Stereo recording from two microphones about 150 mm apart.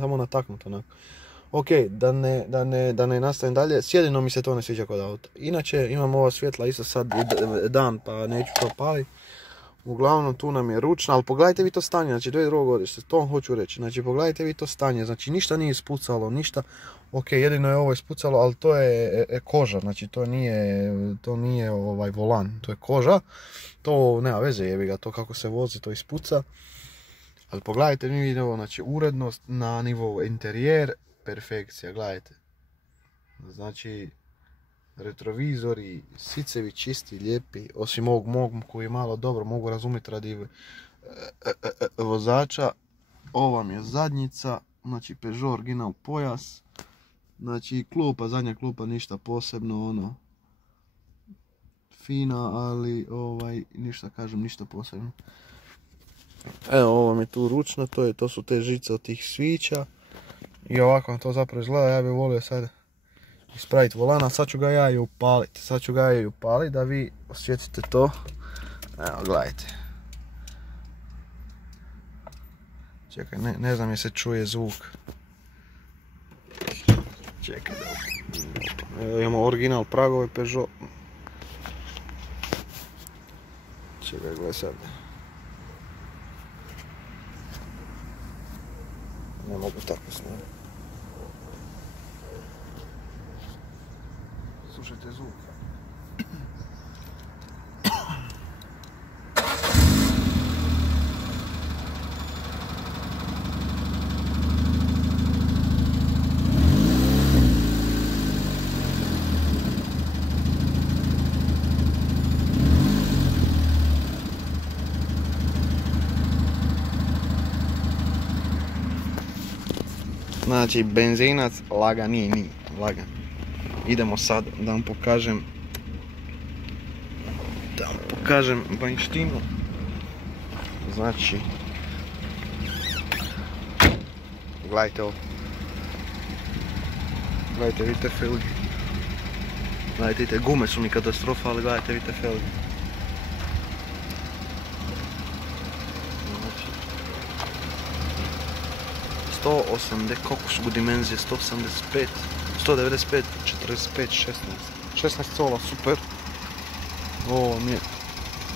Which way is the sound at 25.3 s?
25° right (ahead or behind).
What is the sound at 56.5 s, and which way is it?
Speech, 30° right (ahead or behind).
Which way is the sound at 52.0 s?
30° left (ahead or behind).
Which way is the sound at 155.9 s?
10° right (ahead or behind).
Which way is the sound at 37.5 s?
10° left (ahead or behind).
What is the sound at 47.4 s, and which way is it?
Speech, 30° left (ahead or behind).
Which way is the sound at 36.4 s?
30° left (ahead or behind).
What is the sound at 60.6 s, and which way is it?
Speech, 15° right (ahead or behind).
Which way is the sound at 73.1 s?
5° right (ahead or behind).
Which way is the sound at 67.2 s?
30° left (ahead or behind).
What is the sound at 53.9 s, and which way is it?
Speech, 90° left.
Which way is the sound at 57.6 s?
55° right (ahead or behind).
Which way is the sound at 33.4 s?
15° left (ahead or behind).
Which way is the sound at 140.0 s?
10° right (ahead or behind).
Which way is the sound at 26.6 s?
10° right (ahead or behind).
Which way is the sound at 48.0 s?
45° left (ahead or behind).